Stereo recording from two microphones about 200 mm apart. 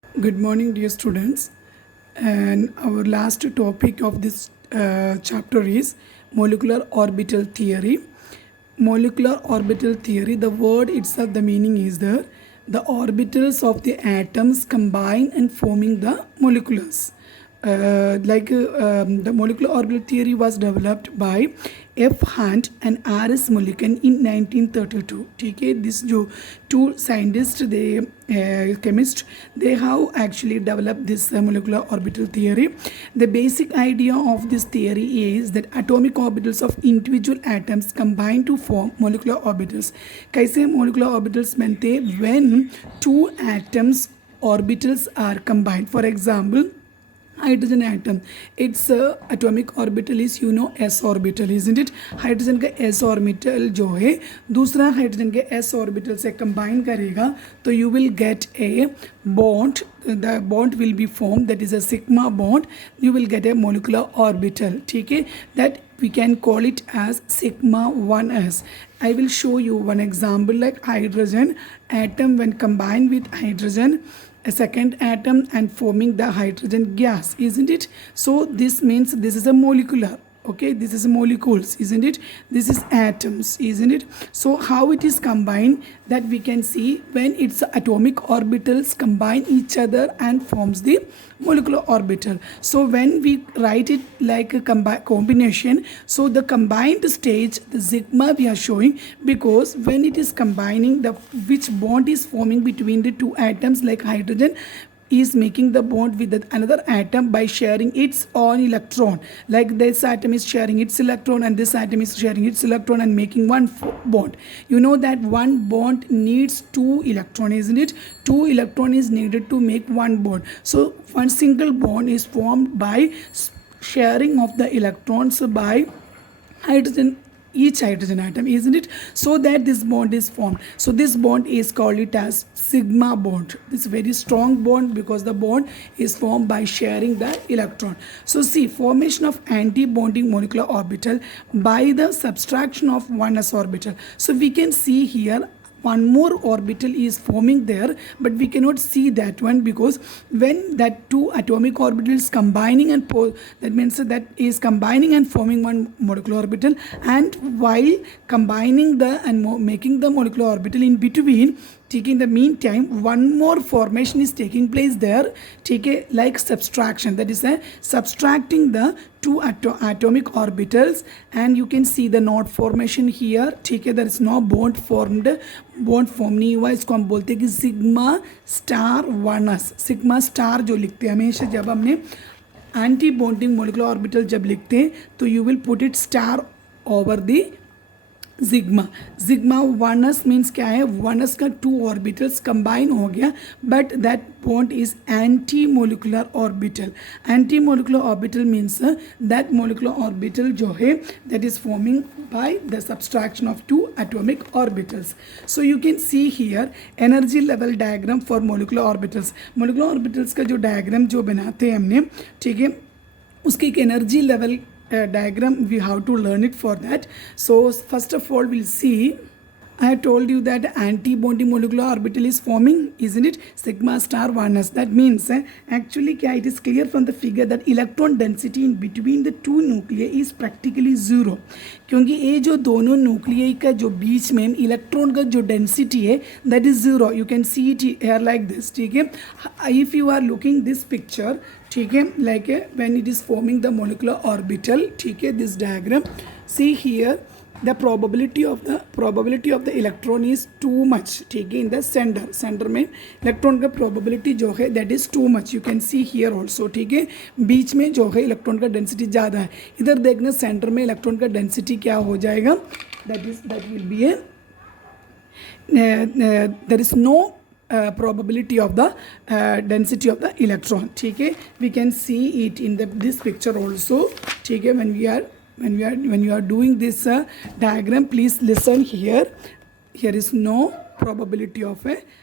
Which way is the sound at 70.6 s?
55° right (ahead or behind).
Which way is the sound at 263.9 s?
50° right (ahead or behind).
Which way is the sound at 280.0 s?
55° right (ahead or behind).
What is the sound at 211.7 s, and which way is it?
A woman's voice, 55° right (ahead or behind).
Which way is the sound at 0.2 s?
50° right (ahead or behind).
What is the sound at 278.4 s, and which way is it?
Speech, 35° right (ahead or behind).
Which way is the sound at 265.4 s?
55° right (ahead or behind).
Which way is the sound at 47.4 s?
55° right (ahead or behind).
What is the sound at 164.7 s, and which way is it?
Speech, 55° right (ahead or behind).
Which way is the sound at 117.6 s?
50° right (ahead or behind).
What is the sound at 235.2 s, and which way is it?
A woman's voice, 50° right (ahead or behind).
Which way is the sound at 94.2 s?
55° right (ahead or behind).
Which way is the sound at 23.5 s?
55° right (ahead or behind).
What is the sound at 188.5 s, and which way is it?
Speech, 50° right (ahead or behind).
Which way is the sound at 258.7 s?
50° right (ahead or behind).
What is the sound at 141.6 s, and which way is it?
A woman's voice, 55° right (ahead or behind).